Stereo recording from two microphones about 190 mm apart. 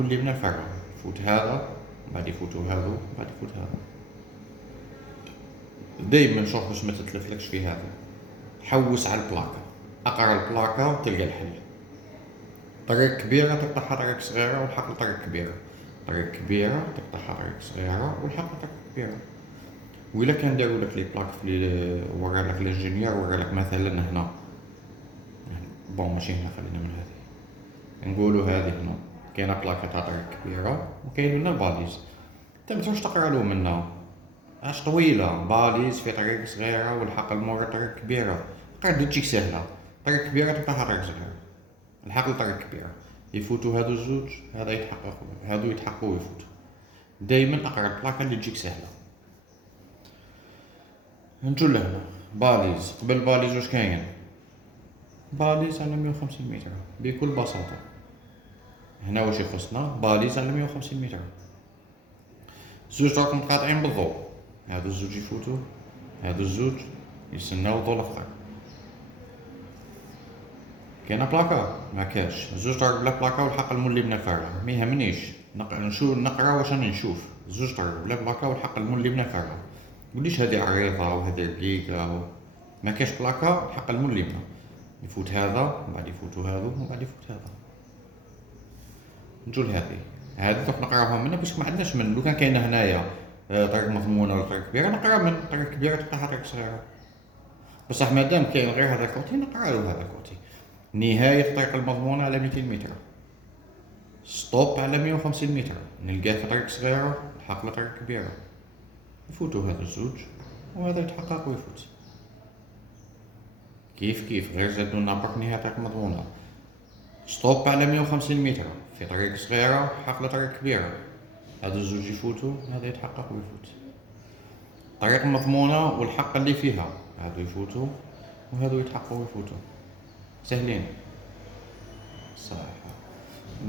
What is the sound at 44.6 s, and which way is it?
Speech, 40° right (ahead or behind).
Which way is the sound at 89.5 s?
45° right (ahead or behind).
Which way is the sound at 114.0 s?
40° right (ahead or behind).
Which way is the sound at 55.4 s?
40° right (ahead or behind).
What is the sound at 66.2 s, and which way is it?
Speech, 45° right (ahead or behind).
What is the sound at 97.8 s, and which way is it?
Speech, 45° right (ahead or behind).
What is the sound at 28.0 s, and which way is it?
Speech, 45° right (ahead or behind).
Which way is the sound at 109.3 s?
45° right (ahead or behind).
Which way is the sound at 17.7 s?
40° right (ahead or behind).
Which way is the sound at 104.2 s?
45° right (ahead or behind).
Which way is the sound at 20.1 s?
40° right (ahead or behind).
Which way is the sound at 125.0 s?
40° right (ahead or behind).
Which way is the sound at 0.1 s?
40° right (ahead or behind).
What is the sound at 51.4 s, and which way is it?
Speech, 45° right (ahead or behind).